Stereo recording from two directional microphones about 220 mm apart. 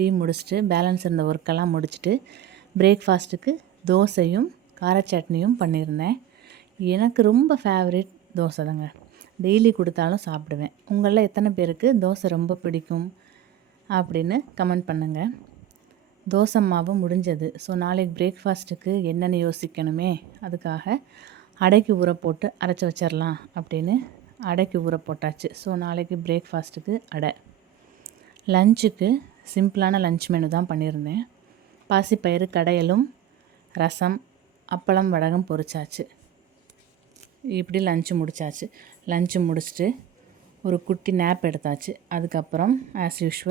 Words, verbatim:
முடிச்சுட்டு பேலன்ஸ் இருந்த ஒர்க்கெல்லாம் முடிச்சுட்டு பிரேக்ஃபாஸ்ட்டுக்கு தோசையும் கார சட்னியும் பண்ணியிருந்தேன். எனக்கு ரொம்ப ஃபேவரட் தோசை தாங்க. டெய்லி கொடுத்தாலும் சாப்பிடுவேன். உங்களில் எத்தனை பேருக்கு தோசை ரொம்ப பிடிக்கும் அப்படின்னு கமெண்ட் பண்ணுங்கள். தோசை மாவு முடிஞ்சது. ஸோ நாளைக்கு பிரேக்ஃபாஸ்ட்டுக்கு என்னென்னு யோசிக்கணுமே, அதுக்காக அடைக்கு ஊற போட்டு அரைச்சி வச்சிடலாம் அப்படின்னு அடைக்கு ஊற போட்டாச்சு. ஸோ நாளைக்கு பிரேக்ஃபாஸ்ட்டுக்கு அடை. லஞ்சுக்கு சிம்பிளான லஞ்ச் மெனு தான் பண்ணியிருந்தேன். பாசிப்பயிறு கடையலும் ரசம் அப்பளம் வடகம் பொரிச்சாச்சு. இப்படி லஞ்சு முடிச்சாச்சு. லஞ்சு முடிச்சுட்டு ஒரு குட்டி நேப் எடுத்தாச்சு. அதுக்கப்புறம் ஆஸ் யூஷுவல்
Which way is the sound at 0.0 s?
45° right (ahead or behind).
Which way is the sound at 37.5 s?
45° right (ahead or behind).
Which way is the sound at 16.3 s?
50° right (ahead or behind).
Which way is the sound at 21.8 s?
50° right (ahead or behind).